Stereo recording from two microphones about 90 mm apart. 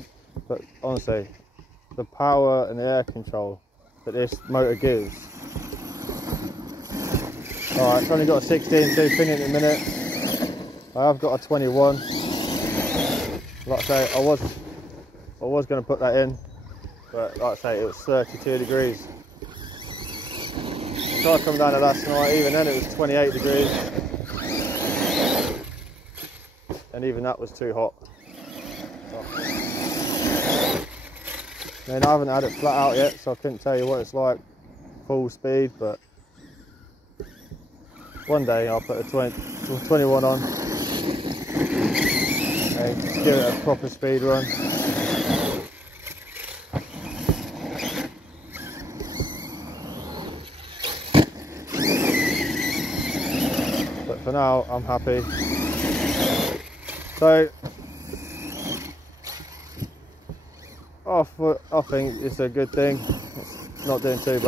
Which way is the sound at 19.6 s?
65° right (ahead or behind).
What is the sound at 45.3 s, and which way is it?
Vehicle, 15° right (ahead or behind).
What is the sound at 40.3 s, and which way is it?
Vehicle, 40° right (ahead or behind).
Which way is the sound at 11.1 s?
35° left (ahead or behind).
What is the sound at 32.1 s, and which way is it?
Speech, 35° left (ahead or behind).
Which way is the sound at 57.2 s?
30° left (ahead or behind).